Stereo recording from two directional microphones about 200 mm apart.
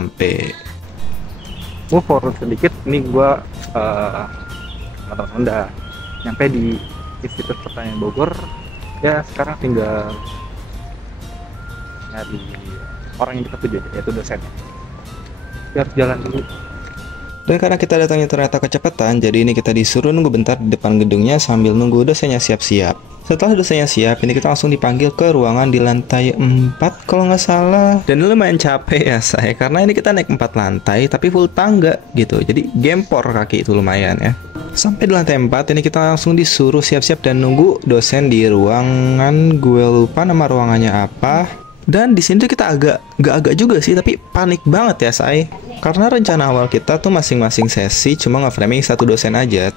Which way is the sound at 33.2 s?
55° left (ahead or behind).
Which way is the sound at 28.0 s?
55° left (ahead or behind).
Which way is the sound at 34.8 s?
45° left (ahead or behind).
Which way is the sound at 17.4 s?
35° left (ahead or behind).